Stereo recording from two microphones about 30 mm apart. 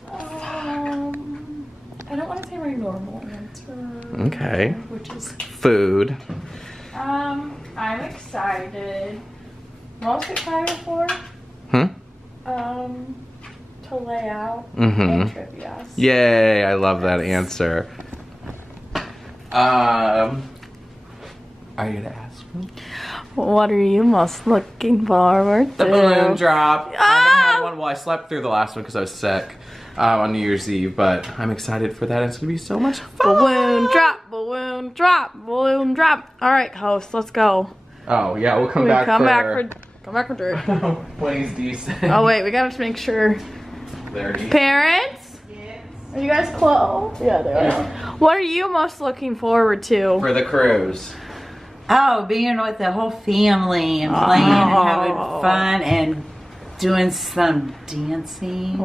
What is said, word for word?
Um, I don't want to say my normal answer. Okay. Which is food. Um, I'm excited. Most excited for? Hmm? Um, to lay out mm-hmm. and trivia. Yay, I love yes. that answer. Um, are you gonna ask me? What are you most looking forward to? The balloon drop. Ah! I haven't had one. Well, I slept through the last one because I was sick uh, on New Year's Eve, but I'm excited for that. It's gonna be so much fun. Balloon drop, balloon drop, balloon drop. All right, host, let's go. Oh yeah, we'll come we back. Come for... back for. Come back for Drew. When he's decent. Oh wait, we gotta make sure. There he is. Parents. Yes. Are you guys close? Yeah, they are. Yeah. What are you most looking forward to? For the cruise. Oh, being with the whole family and playing oh. and having fun and doing some dancing.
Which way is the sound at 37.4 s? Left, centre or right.
Centre.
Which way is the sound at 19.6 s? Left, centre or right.
Centre.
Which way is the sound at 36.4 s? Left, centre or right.
Centre.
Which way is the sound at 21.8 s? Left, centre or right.
Centre.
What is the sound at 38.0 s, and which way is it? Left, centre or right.
Speech, right.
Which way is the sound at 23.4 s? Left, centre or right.
Centre.